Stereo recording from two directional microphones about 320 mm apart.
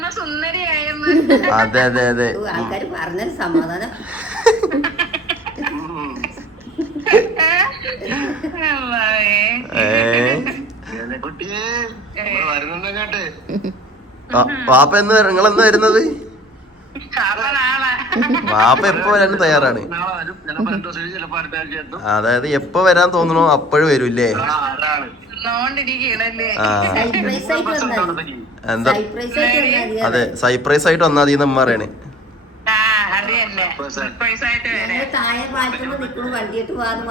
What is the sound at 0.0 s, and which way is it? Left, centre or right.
A woman's voice, centre.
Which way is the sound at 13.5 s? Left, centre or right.
Right.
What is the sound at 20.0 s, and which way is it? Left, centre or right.
A man's voice, centre.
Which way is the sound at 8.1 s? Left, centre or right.
Centre.